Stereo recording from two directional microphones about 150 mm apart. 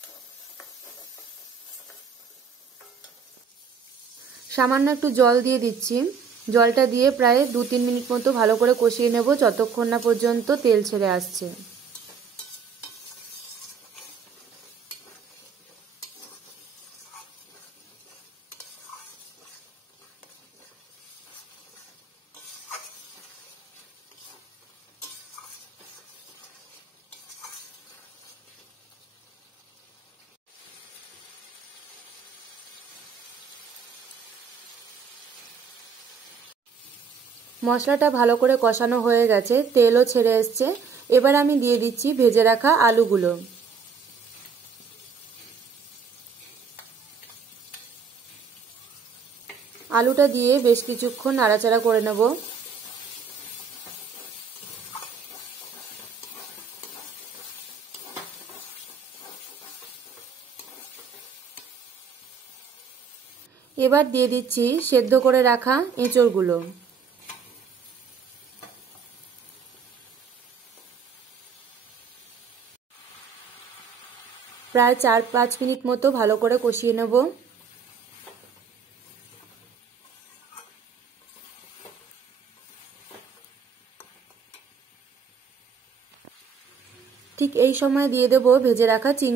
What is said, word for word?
সামান্য একটু জল দিয়ে দিচ্ছি। জলটা দিয়ে প্রায় দু তিন মিনিট মতো ভালো করে কষিয়ে নেব যতক্ষণ না পর্যন্ত তেল ছেড়ে আসছে। মশলাটা ভালো করে কষানো হয়ে গেছে, তেলও ছেড়ে এসছে। এবার আমি দিয়ে দিচ্ছি ভেজে রাখা আলুগুলো। আলুটা দিয়ে বেশ কিছুক্ষণ নাড়াচাড়া করে নেব। এবার দিয়ে দিচ্ছি সেদ্ধ করে রাখা এঁচড়গুলো। প্রায় চার পাঁচ মিনিট মতো ভালো করে কষিয়ে নেব। ঠিক এই সময় দিয়ে দেব ভেজে রাখা চিংড়ি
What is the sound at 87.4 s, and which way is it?
Speech, 15° right (ahead or behind).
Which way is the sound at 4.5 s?
20° right (ahead or behind).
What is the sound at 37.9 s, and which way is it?
Speech, 10° right (ahead or behind).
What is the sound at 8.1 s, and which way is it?
Speech, centre (ahead or behind).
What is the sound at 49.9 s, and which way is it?
A woman's voice, 20° right (ahead or behind).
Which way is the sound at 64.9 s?
15° right (ahead or behind).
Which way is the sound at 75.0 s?
20° right (ahead or behind).